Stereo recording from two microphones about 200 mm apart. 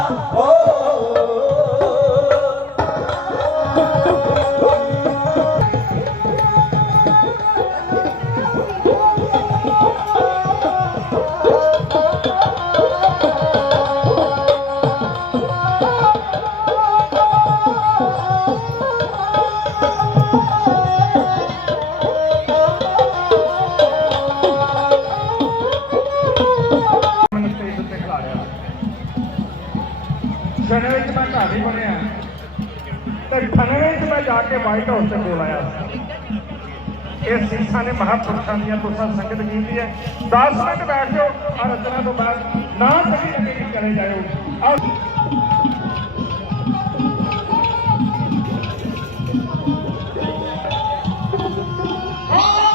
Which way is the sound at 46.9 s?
45° left (ahead or behind).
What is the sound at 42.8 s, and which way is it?
Speech, 25° left (ahead or behind).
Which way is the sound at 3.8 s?
25° left (ahead or behind).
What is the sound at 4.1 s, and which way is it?
Tabla, 30° left (ahead or behind).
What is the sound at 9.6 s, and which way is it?
Music, 30° right (ahead or behind).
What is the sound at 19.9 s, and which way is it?
Music, 15° right (ahead or behind).